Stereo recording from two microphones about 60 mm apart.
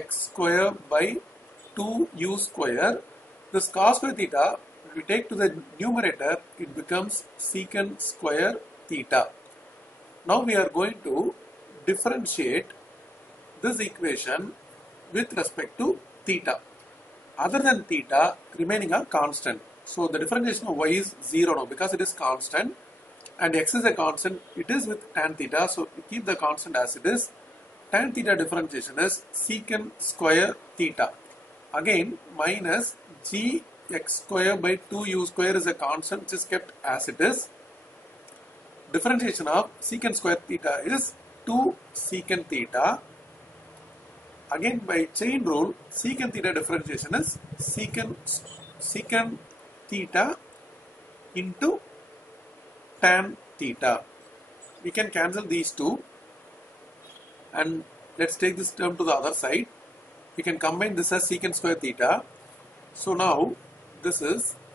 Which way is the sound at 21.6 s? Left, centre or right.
Left.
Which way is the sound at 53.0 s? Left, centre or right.
Left.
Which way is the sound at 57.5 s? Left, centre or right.
Left.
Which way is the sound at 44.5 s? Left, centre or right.
Left.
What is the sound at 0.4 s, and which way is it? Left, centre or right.
Speech, left.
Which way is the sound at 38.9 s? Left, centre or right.
Left.